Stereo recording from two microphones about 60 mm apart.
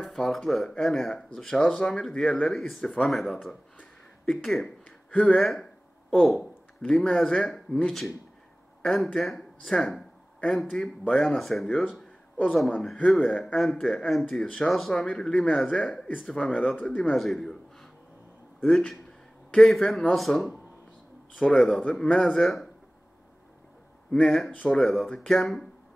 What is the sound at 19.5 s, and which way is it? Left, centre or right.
A man's voice, centre.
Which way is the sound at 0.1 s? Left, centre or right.
Centre.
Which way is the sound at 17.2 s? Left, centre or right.
Centre.